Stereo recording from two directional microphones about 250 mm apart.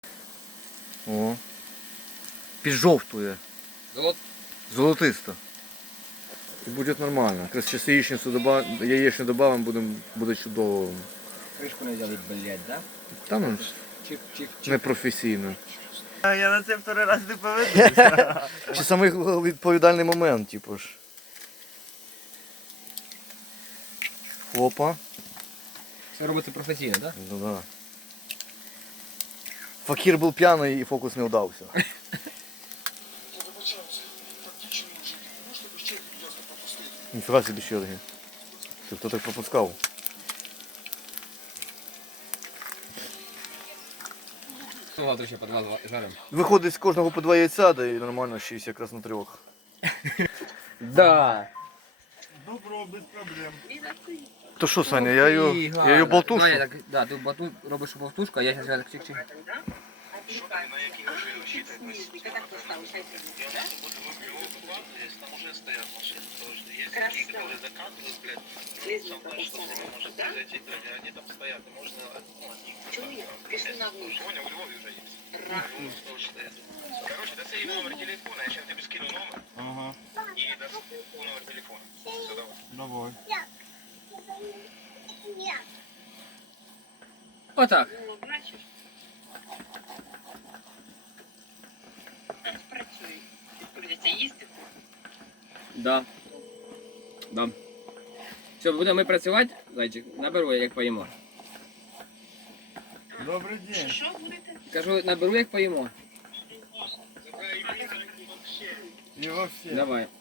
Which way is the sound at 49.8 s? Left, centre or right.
Right.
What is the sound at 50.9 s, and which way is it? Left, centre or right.
Speech, right.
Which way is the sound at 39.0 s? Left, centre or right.
Centre.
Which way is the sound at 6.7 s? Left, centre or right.
Centre.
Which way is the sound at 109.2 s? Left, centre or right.
Centre.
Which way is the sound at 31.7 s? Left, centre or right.
Right.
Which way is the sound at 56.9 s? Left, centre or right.
Right.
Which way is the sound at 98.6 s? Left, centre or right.
Right.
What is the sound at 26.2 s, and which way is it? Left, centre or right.
Speech, right.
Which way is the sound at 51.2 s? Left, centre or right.
Centre.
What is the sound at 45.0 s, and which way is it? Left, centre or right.
Speech, right.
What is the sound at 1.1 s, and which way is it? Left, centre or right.
Speech, centre.